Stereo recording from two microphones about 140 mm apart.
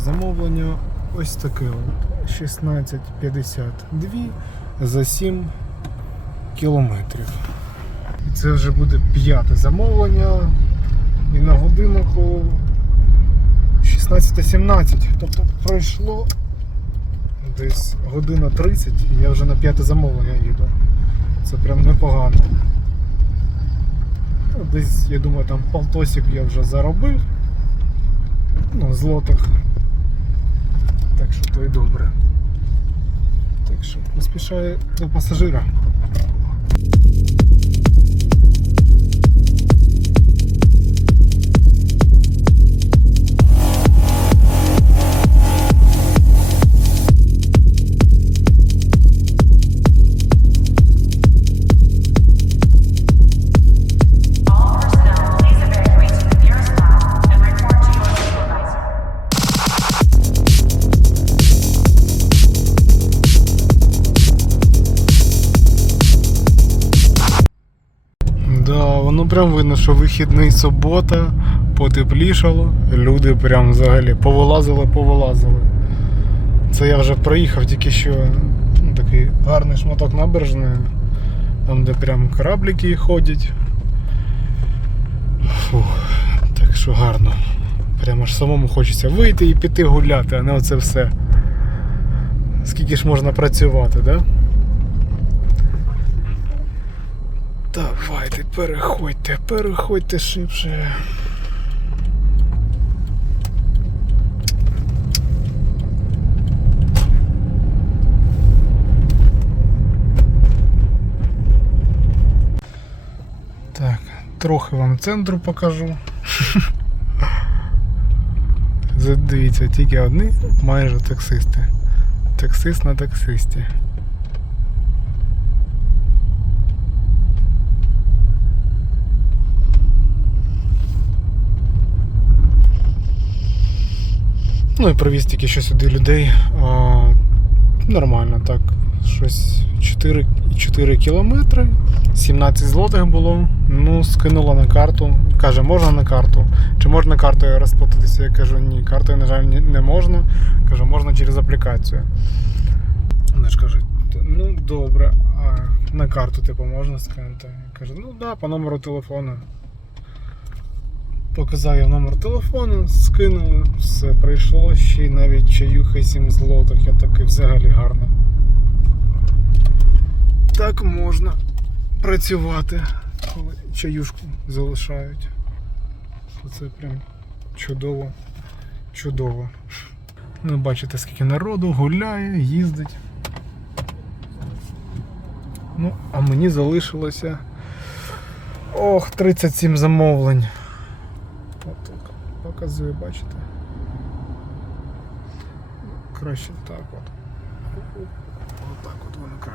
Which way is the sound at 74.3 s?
35° right (ahead or behind).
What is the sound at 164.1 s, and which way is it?
Speech, 10° right (ahead or behind).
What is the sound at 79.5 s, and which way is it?
Speech, 65° right (ahead or behind).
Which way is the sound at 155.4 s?
10° right (ahead or behind).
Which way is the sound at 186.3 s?
10° left (ahead or behind).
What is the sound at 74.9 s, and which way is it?
Speech, 10° right (ahead or behind).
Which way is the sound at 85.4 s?
60° right (ahead or behind).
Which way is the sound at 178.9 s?
Centre (ahead or behind).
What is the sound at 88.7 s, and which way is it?
Speech, 65° right (ahead or behind).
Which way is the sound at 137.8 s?
80° right.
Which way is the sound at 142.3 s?
30° right (ahead or behind).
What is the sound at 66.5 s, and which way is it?
Music, centre (ahead or behind).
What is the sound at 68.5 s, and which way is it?
Speech, 35° right (ahead or behind).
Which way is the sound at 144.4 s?
45° right (ahead or behind).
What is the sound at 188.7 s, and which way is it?
Speech, 5° left (ahead or behind).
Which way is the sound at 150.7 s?
15° right (ahead or behind).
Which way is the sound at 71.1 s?
5° right (ahead or behind).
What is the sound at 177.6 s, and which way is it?
Speech, 10° right (ahead or behind).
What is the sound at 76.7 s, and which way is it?
Speech, 35° right (ahead or behind).